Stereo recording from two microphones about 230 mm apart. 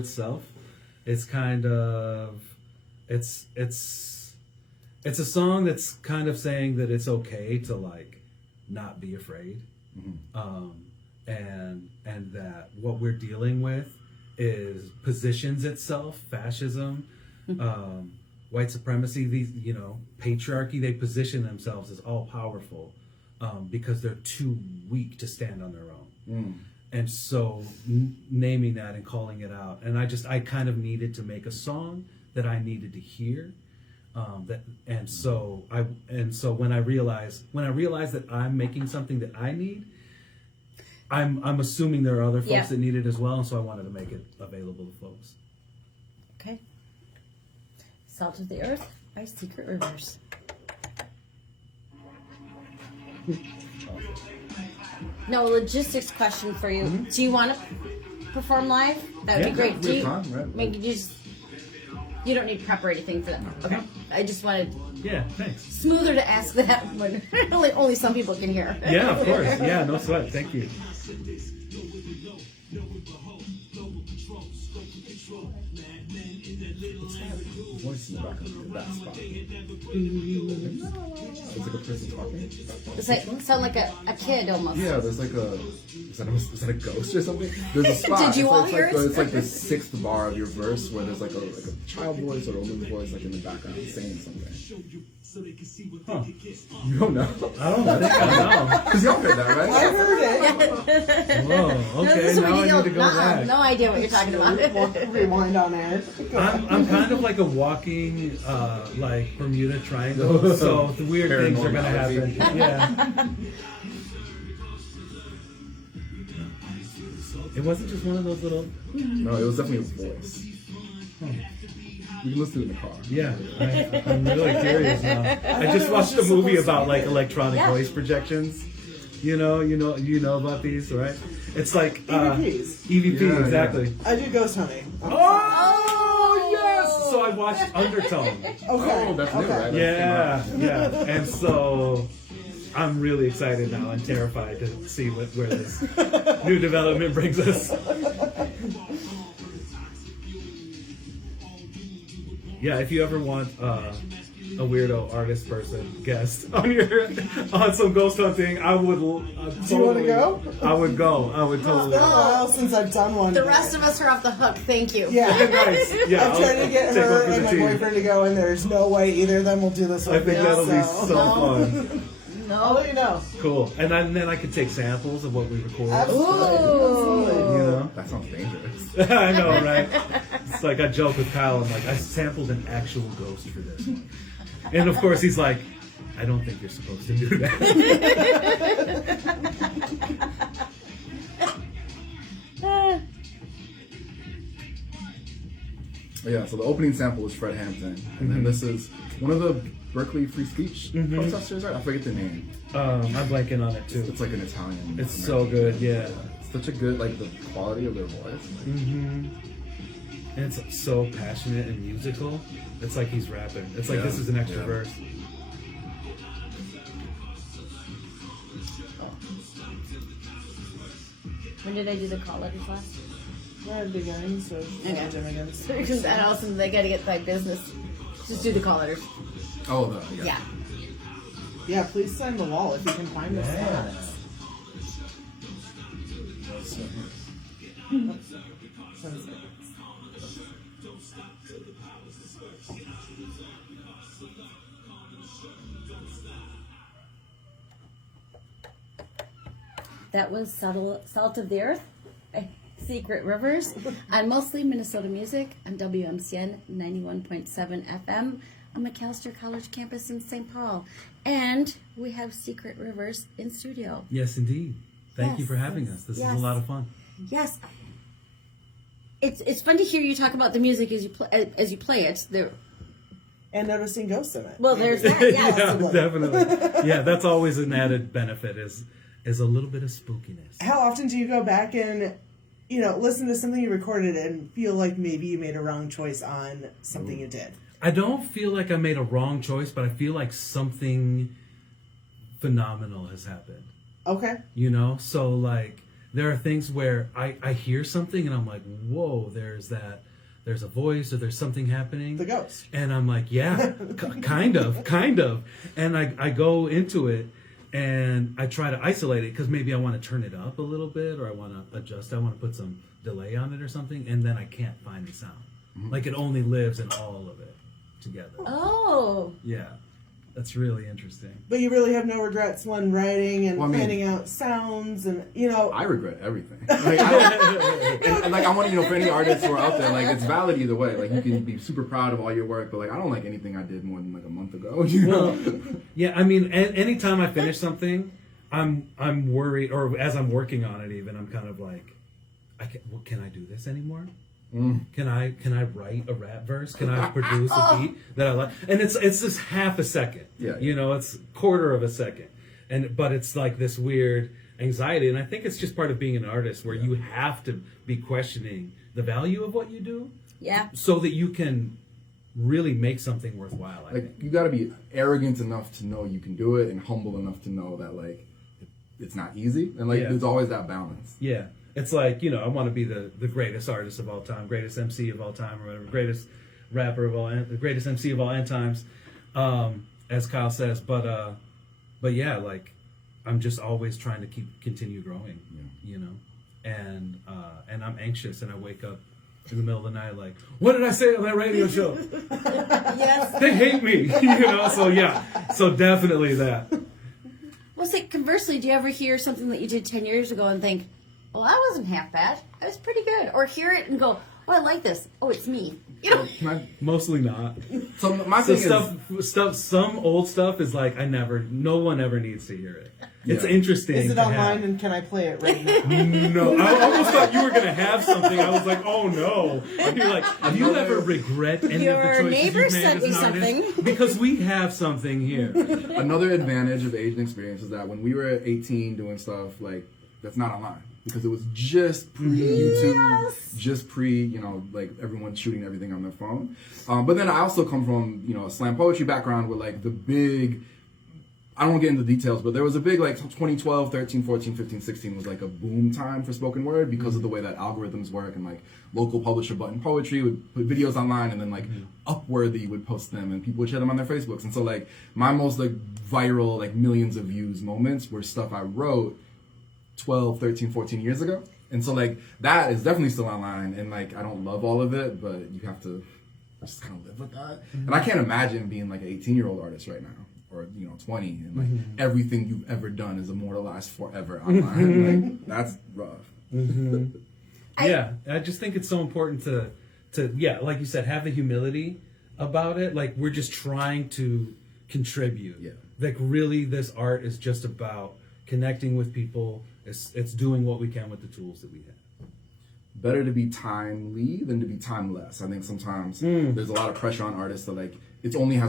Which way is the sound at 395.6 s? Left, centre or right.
Centre.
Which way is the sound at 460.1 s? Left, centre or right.
Centre.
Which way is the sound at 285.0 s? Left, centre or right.
Right.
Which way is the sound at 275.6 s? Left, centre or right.
Centre.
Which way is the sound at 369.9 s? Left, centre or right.
Centre.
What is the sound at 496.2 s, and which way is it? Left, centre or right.
Speech, centre.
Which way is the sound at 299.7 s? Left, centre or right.
Centre.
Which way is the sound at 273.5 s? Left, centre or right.
Right.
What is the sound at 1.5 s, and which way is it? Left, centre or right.
Speech, centre.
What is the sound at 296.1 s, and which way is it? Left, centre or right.
Speech, centre.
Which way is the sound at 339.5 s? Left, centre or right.
Centre.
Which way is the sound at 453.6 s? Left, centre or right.
Centre.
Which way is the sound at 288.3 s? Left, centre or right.
Centre.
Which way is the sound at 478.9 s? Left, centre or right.
Centre.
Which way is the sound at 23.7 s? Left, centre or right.
Centre.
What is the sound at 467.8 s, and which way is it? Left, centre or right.
Speech, centre.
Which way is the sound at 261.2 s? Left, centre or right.
Right.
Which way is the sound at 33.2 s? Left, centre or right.
Centre.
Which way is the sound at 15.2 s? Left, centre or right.
Centre.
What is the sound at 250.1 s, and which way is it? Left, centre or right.
A woman's voice, right.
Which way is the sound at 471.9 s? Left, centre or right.
Centre.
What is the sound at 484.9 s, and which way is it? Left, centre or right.
Speech, centre.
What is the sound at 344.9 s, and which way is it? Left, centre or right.
Speech, centre.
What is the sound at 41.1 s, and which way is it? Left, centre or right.
Speech, centre.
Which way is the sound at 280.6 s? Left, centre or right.
Right.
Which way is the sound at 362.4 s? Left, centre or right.
Centre.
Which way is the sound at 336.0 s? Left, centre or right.
Centre.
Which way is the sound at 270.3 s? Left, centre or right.
Right.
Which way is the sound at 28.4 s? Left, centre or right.
Centre.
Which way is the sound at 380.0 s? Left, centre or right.
Centre.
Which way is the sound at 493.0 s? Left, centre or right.
Centre.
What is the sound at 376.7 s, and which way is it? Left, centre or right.
A man's voice, centre.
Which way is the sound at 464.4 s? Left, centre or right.
Centre.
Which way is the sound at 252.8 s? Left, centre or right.
Right.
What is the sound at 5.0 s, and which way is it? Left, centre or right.
Speech, centre.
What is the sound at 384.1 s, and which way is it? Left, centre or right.
Speech, centre.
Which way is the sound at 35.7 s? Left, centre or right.
Centre.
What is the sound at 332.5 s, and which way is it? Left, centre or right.
Speech, centre.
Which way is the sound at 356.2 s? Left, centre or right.
Centre.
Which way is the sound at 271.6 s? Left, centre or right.
Right.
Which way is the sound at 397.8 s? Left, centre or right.
Right.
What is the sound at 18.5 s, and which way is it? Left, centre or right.
Speech, centre.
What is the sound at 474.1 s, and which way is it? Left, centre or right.
Speech, centre.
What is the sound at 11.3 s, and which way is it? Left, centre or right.
Speech, centre.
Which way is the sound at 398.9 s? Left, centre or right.
Right.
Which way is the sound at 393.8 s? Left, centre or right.
Centre.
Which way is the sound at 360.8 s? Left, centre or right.
Centre.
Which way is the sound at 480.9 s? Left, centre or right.
Centre.